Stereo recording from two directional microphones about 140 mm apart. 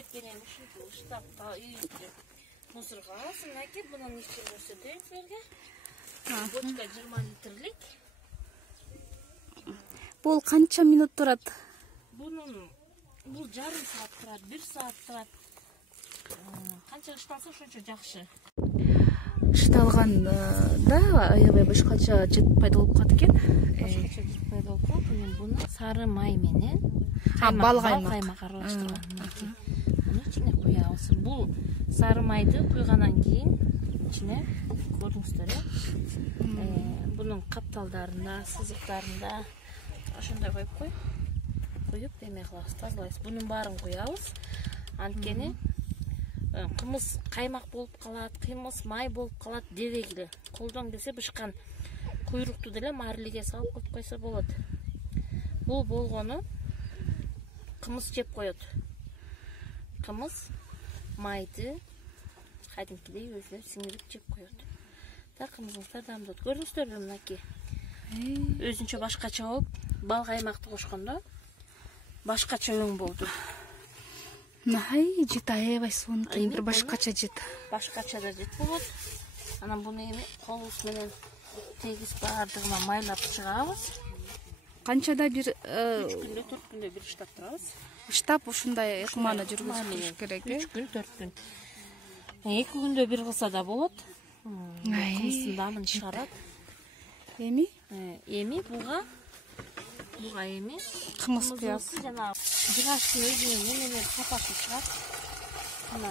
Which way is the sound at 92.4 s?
10° left (ahead or behind).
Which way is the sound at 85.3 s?
Centre (ahead or behind).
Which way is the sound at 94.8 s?
5° left (ahead or behind).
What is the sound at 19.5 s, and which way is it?
Speech, 25° left (ahead or behind).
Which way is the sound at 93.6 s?
25° right (ahead or behind).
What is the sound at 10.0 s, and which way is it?
Speech, 25° right (ahead or behind).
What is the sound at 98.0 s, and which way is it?
Speech, 5° right (ahead or behind).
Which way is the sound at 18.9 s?
5° left (ahead or behind).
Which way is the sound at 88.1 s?
5° right (ahead or behind).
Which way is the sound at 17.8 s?
Centre (ahead or behind).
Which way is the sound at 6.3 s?
15° right (ahead or behind).